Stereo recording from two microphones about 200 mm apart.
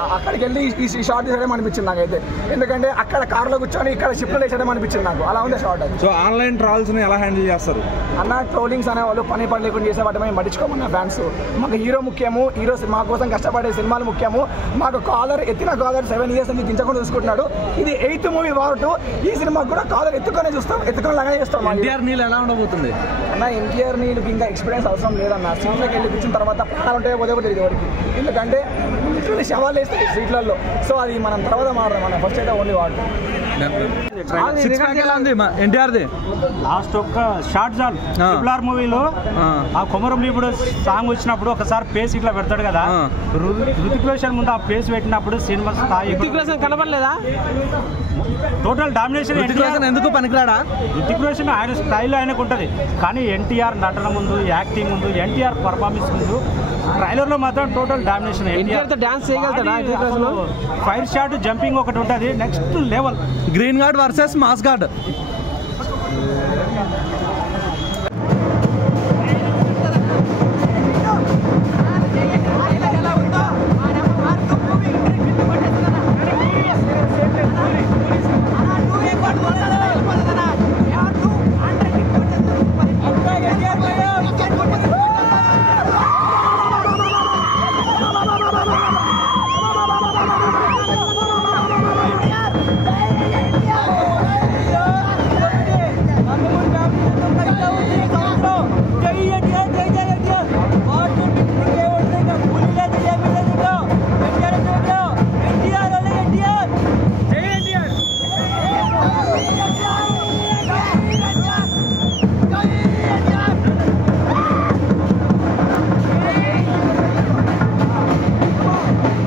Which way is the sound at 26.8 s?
15° right (ahead or behind).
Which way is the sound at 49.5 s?
45° left (ahead or behind).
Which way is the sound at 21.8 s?
55° right (ahead or behind).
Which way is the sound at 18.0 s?
5° right (ahead or behind).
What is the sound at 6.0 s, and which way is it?
Speech, 50° left (ahead or behind).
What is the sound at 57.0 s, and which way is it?
Speech, 5° right (ahead or behind).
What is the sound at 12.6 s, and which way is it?
A man's voice, 10° right (ahead or behind).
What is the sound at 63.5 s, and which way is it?
Speech, 50° left (ahead or behind).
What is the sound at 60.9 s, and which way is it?
Speech, 5° right (ahead or behind).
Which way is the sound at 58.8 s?
30° right (ahead or behind).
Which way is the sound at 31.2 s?
15° right (ahead or behind).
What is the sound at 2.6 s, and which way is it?
A man's voice, 10° right (ahead or behind).